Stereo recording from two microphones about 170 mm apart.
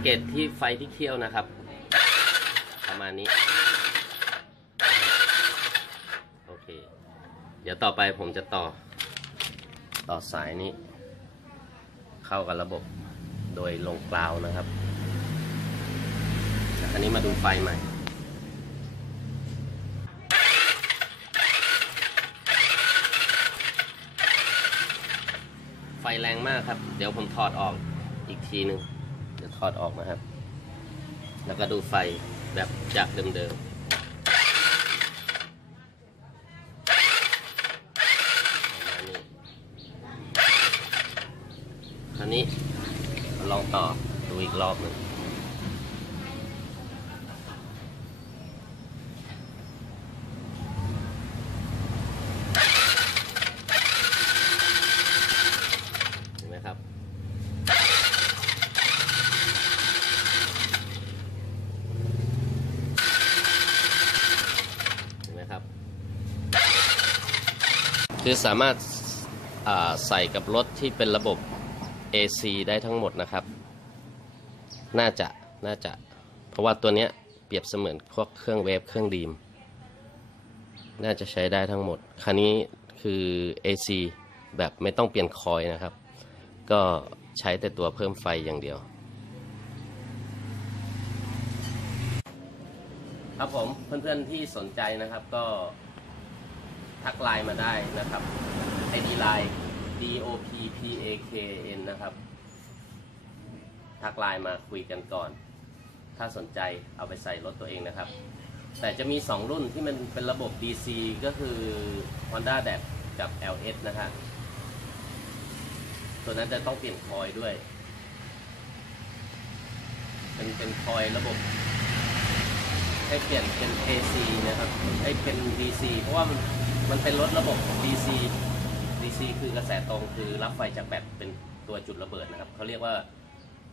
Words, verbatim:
เกตที่ไฟที่เคี่ยวนะครับประมาณนี้โอเคเดี๋ยวต่อไปผมจะต่อต่อสายนี้เข้ากับระบบโดยลงกราวนะครับอันนี้มาดูไฟใหม่ไฟแรงมากครับเดี๋ยวผมถอดออกอีกทีหนึ่งเดี๋ยวถอดออกนะครับแล้วก็ดูไฟแบบจากเดิมๆคราวนี้ลองต่อดูอีกรอบหนึ่งเห็นไหมครับเห็นไหมครับคือสามารถใส่กับรถที่เป็นระบบ เอ ซี ได้ทั้งหมดนะครับน่าจะน่าจะเพราะว่าตัวเนี้ยเปรียบเสมือนพวกเครื่องเวฟเครื่องดีมน่าจะใช้ได้ทั้งหมดคันนี้คือ เอ ซี แบบไม่ต้องเปลี่ยนคอยนะครับก็ใช้แต่ตัวเพิ่มไฟอย่างเดียวครับผมเพื่อนๆที่สนใจนะครับก็ทักไลน์มาได้นะครับ ไอ ดี ไลน์ ดี โอ พี พี เอ เค เอ็น นะครับทักไลน์มาคุยกันก่อนถ้าสนใจเอาไปใส่รถตัวเองนะครับแต่จะมีสองรุ่นที่มันเป็นระบบ ดี ซี ก็คือ Honda แดด กับ แอล เอส นะฮะตัวนั้นจะต้องเปลี่ยนคอยด้วยเป็นเป็นคอยระบบให้เปลี่ยนเป็น เอ ซี นะครับให้เป็น ดี ซี เพราะว่ามันมันเป็นรถระบบ ดี ซี ดี ซี คือกระแสตรงคือรับไฟจากแบตเป็นตัวจุดระเบิดนะครับเขาเรียกว่า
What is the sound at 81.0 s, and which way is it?
Speech, centre (ahead or behind).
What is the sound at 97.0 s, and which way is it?
Speech, 15° left (ahead or behind).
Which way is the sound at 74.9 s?
5° left (ahead or behind).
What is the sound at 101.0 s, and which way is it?
Speech, 15° left (ahead or behind).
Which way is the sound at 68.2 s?
Centre (ahead or behind).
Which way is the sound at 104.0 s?
15° left (ahead or behind).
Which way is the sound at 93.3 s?
15° left (ahead or behind).